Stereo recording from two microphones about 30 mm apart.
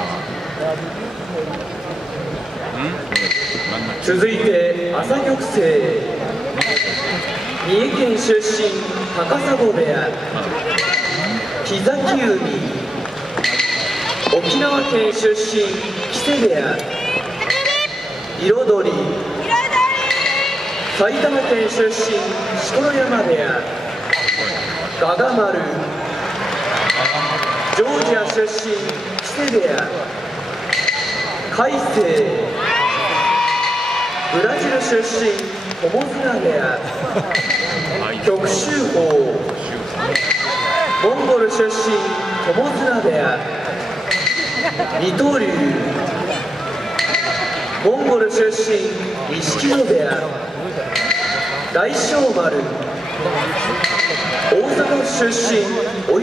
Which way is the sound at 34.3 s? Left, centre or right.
Centre.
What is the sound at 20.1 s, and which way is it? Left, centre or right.
Music, centre.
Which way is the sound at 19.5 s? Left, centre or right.
Left.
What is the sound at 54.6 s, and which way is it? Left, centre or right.
A man's voice, centre.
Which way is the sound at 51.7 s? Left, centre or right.
Centre.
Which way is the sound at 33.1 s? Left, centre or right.
Centre.